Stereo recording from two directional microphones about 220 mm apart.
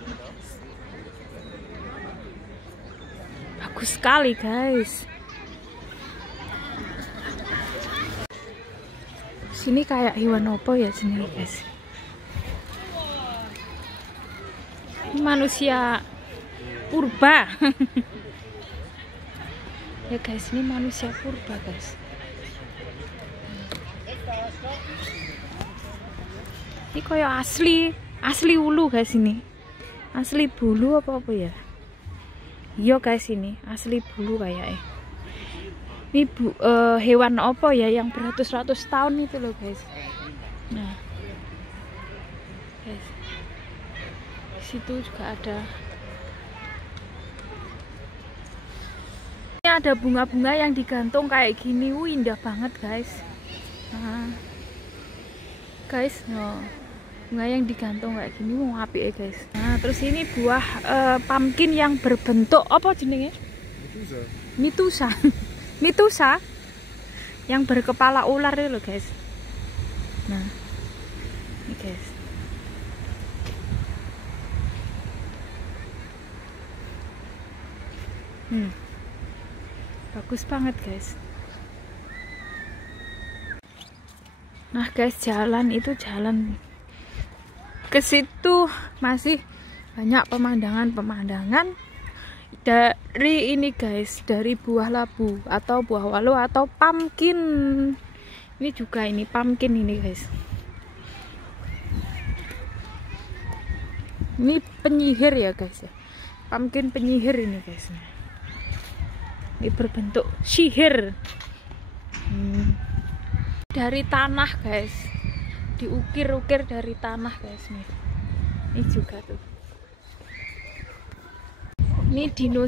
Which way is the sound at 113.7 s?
Centre (ahead or behind).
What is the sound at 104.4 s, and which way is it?
Speech, 20° left (ahead or behind).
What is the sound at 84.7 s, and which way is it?
Speech, 5° left (ahead or behind).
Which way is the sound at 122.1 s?
Centre (ahead or behind).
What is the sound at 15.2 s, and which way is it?
Speech, 5° left (ahead or behind).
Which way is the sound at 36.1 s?
5° left (ahead or behind).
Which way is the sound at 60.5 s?
5° left (ahead or behind).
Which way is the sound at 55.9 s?
Centre (ahead or behind).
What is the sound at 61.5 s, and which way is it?
Speech, 5° left (ahead or behind).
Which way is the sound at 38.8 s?
10° left (ahead or behind).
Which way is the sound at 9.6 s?
15° left (ahead or behind).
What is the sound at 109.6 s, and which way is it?
Speech, 10° left (ahead or behind).